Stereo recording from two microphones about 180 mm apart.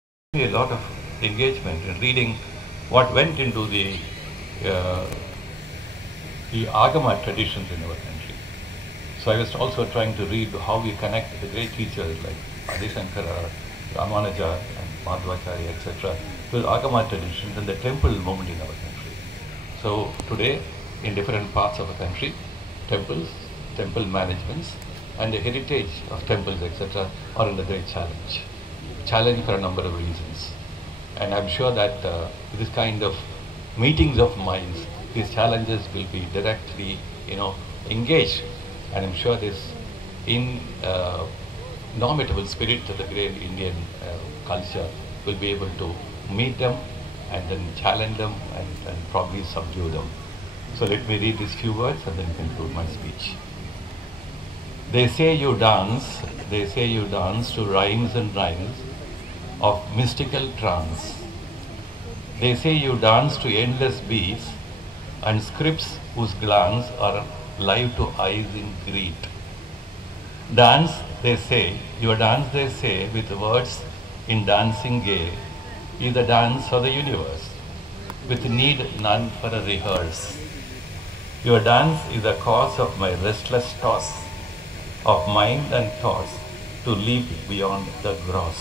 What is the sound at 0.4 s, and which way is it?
A man's voice, 15° left (ahead or behind).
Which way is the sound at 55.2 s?
15° left (ahead or behind).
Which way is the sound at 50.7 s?
20° left (ahead or behind).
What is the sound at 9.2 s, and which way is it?
A man's voice, centre (ahead or behind).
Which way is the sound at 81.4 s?
10° left (ahead or behind).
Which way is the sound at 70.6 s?
15° left (ahead or behind).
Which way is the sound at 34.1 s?
15° left (ahead or behind).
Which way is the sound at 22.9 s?
15° left (ahead or behind).